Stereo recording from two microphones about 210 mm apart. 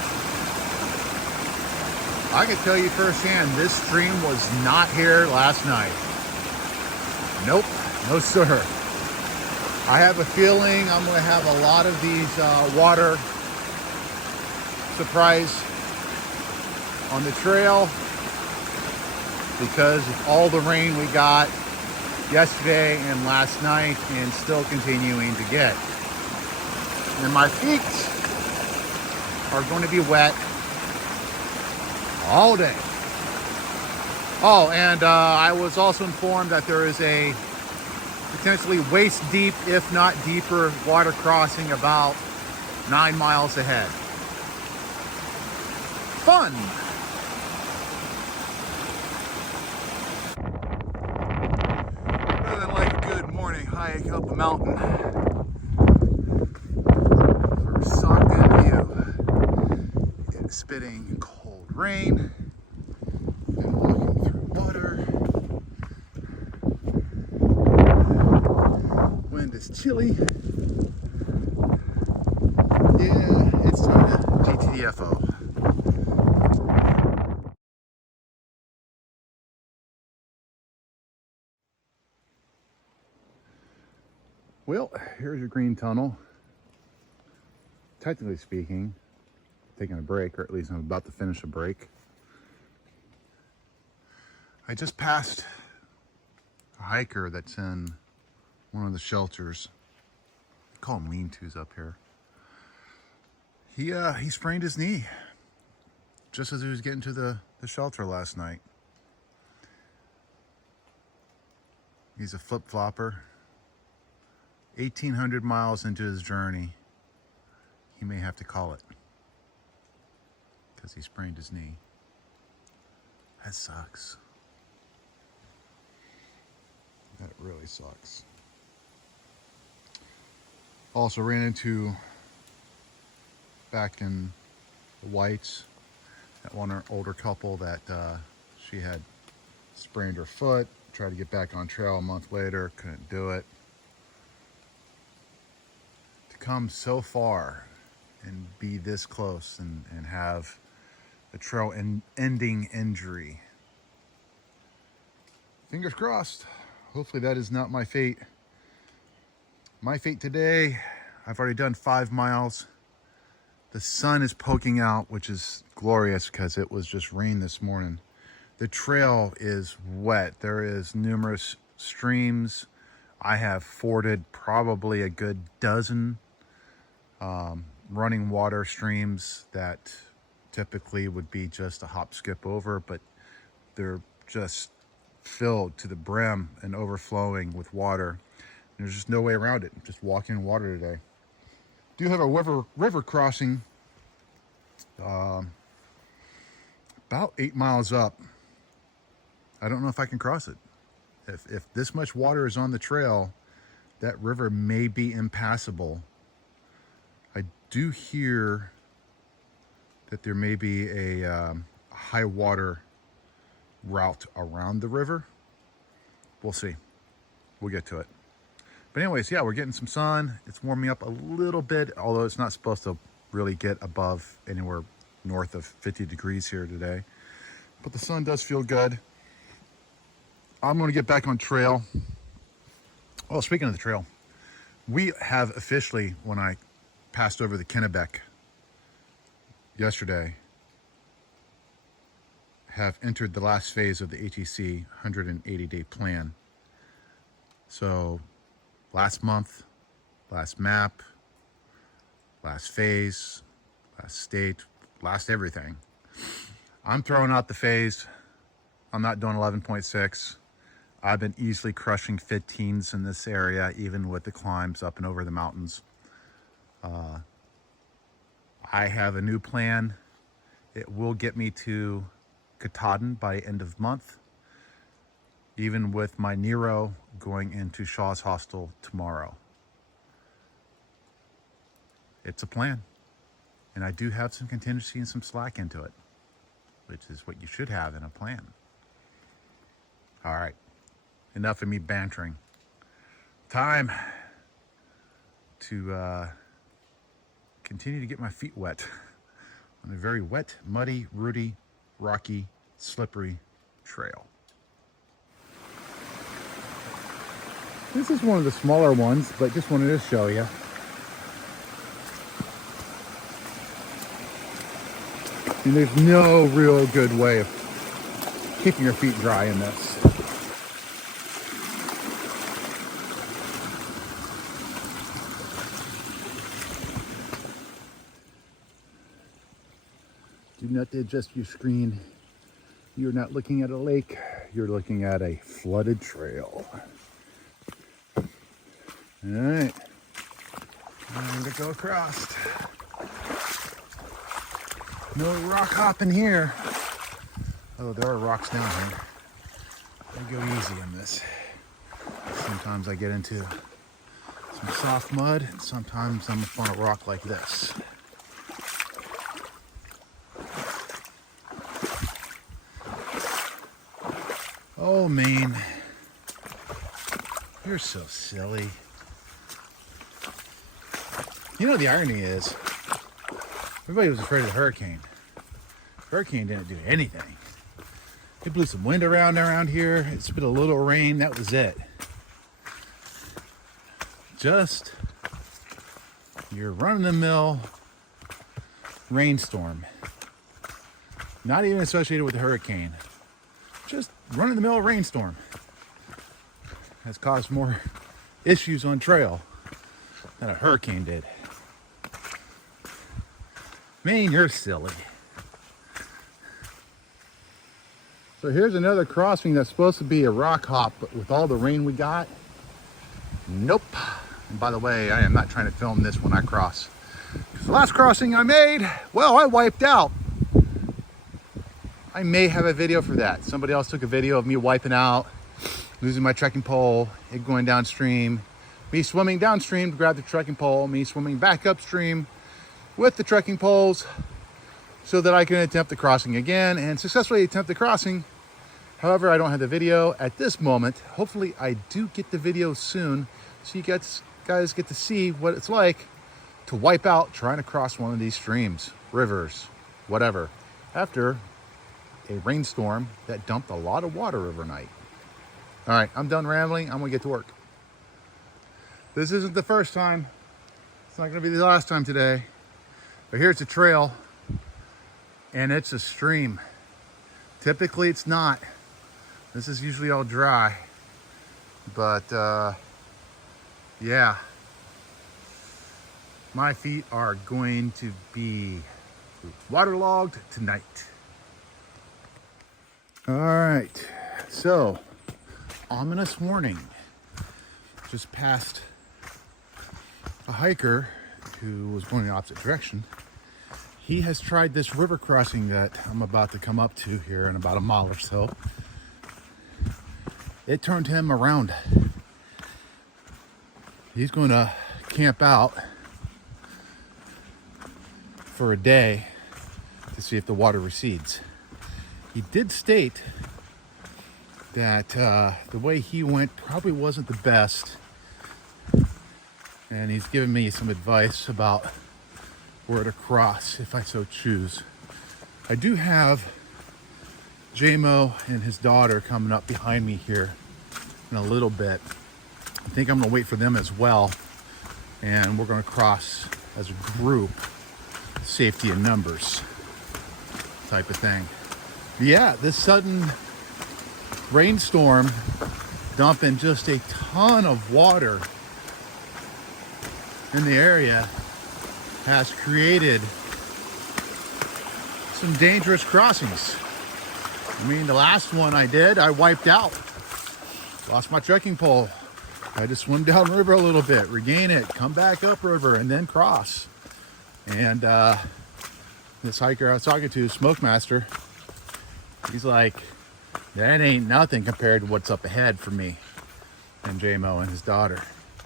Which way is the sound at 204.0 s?
20° left (ahead or behind).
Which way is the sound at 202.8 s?
90° left.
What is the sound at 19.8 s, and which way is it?
Speech, 10° right (ahead or behind).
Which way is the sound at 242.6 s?
20° left (ahead or behind).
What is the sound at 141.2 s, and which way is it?
Speech, 25° left (ahead or behind).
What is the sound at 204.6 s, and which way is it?
Speech, 85° left.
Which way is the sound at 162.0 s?
15° left (ahead or behind).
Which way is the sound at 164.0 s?
15° left (ahead or behind).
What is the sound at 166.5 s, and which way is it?
Speech, 25° left (ahead or behind).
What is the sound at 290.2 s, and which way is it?
Speech, 15° left (ahead or behind).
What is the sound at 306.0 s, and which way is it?
Stream, centre (ahead or behind).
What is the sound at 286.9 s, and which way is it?
Speech, 15° left (ahead or behind).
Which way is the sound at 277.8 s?
15° left (ahead or behind).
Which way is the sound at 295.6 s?
10° left (ahead or behind).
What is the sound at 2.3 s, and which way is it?
Speech, 10° right (ahead or behind).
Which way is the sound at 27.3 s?
Centre (ahead or behind).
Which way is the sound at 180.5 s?
20° left (ahead or behind).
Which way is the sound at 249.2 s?
20° left (ahead or behind).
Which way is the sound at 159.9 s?
20° left (ahead or behind).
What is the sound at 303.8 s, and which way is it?
Speech, 5° left (ahead or behind).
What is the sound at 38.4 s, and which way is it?
Speech, 15° right (ahead or behind).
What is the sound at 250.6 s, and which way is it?
Speech, 15° left (ahead or behind).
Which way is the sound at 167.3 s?
90° left.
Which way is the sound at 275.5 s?
10° left (ahead or behind).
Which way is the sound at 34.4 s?
10° right (ahead or behind).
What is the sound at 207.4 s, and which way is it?
Speech, 15° left (ahead or behind).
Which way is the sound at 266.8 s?
20° left (ahead or behind).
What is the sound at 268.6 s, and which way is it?
Speech, 20° left (ahead or behind).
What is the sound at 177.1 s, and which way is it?
Speech, 5° left (ahead or behind).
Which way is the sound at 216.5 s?
15° left (ahead or behind).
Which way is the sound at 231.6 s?
Centre (ahead or behind).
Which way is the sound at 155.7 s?
20° left (ahead or behind).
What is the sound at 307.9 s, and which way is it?
Speech, centre (ahead or behind).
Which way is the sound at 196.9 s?
15° left (ahead or behind).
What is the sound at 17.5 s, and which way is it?
Speech, 10° right (ahead or behind).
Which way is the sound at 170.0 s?
10° left (ahead or behind).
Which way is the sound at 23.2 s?
10° right (ahead or behind).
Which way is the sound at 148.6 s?
15° left (ahead or behind).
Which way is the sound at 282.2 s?
15° left (ahead or behind).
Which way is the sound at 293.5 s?
10° left (ahead or behind).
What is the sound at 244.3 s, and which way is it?
Speech, 90° left.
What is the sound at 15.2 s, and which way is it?
Speech, 5° right (ahead or behind).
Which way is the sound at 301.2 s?
20° left (ahead or behind).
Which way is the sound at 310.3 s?
Centre (ahead or behind).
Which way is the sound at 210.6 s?
90° left.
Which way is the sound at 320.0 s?
20° left (ahead or behind).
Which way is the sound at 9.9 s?
15° right (ahead or behind).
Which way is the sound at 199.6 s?
15° left (ahead or behind).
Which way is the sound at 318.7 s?
Centre (ahead or behind).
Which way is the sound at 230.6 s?
10° left (ahead or behind).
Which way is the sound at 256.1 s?
20° left (ahead or behind).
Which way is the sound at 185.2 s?
10° left (ahead or behind).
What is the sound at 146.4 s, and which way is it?
Speech, 15° left (ahead or behind).